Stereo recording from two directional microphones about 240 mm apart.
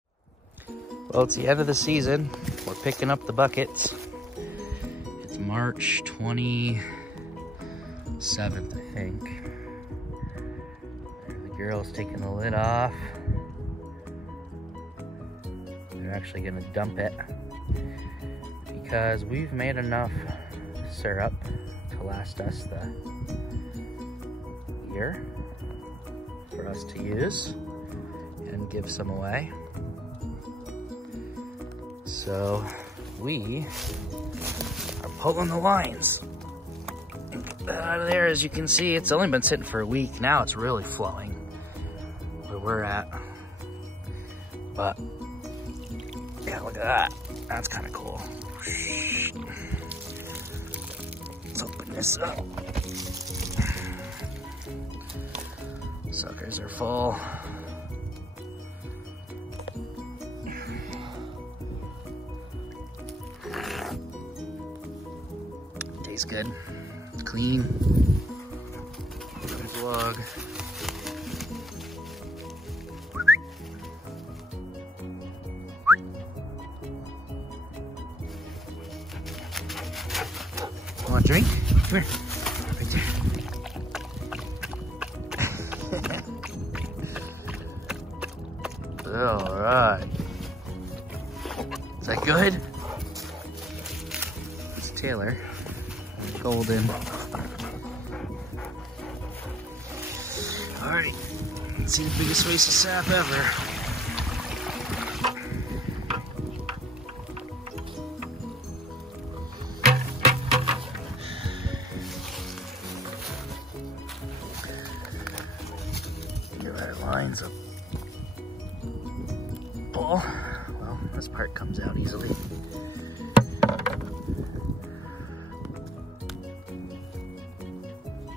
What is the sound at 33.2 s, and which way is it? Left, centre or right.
Speech, centre.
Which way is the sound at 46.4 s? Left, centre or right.
Centre.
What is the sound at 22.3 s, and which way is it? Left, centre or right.
Speech, centre.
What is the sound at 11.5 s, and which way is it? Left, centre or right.
Speech, centre.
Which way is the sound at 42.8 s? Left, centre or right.
Centre.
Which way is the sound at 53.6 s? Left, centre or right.
Centre.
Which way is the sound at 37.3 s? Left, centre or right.
Centre.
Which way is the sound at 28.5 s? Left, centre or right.
Centre.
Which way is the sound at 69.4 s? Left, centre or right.
Centre.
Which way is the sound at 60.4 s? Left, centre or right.
Right.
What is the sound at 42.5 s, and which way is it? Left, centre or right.
Music, centre.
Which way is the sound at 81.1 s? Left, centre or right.
Centre.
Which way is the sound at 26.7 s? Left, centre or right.
Centre.